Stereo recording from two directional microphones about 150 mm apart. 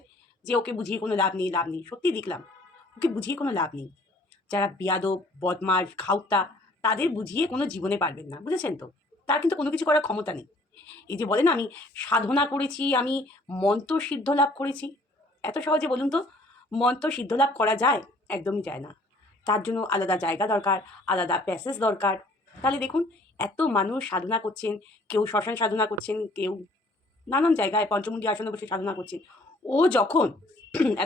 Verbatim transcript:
যে ওকে বুঝিয়ে কোনো লাভ নেই লাভ নেই সত্যি দেখলাম ওকে বুঝিয়ে কোনো লাভ নেই। যারা বিয়াদব বদমাশ খাউতা তাদের বুঝিয়ে কোনো জীবনে পারবেন না, বুঝেছেন তো? তার কিন্তু কোনো কিছু করার ক্ষমতা নেই। এই যে বলেন আমি সাধনা করেছি, আমি মন্ত্র সিদ্ধ লাভ করেছি, এত সহজে বলুন তো মন্ত্র সিদ্ধ লাভ করা যায়? একদমই যায় না। তার জন্য আলাদা জায়গা দরকার, আলাদা প্যাসেজ দরকার। তাহলে দেখুন এত মানুষ সাধনা করছেন, কেউ শ্মশান সাধনা করছেন, কেউ নানান জায়গায় পঞ্চমুণ্ডী আসনে বসে সাধনা করছেন। ও যখন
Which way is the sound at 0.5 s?
5° left (ahead or behind).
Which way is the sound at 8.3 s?
25° left (ahead or behind).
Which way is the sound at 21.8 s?
10° left (ahead or behind).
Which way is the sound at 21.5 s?
30° left (ahead or behind).